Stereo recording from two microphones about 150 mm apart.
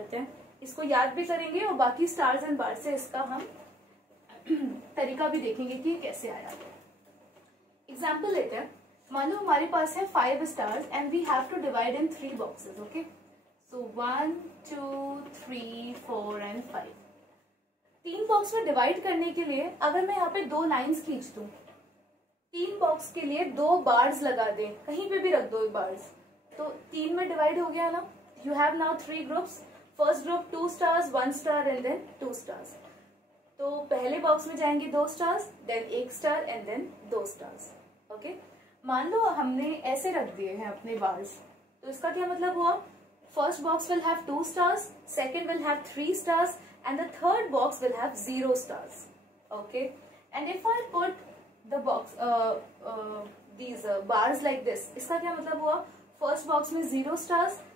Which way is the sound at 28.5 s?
25° right (ahead or behind).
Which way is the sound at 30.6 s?
25° right (ahead or behind).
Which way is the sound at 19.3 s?
20° right (ahead or behind).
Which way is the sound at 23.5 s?
25° right (ahead or behind).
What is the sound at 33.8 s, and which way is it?
A woman's voice, 30° right (ahead or behind).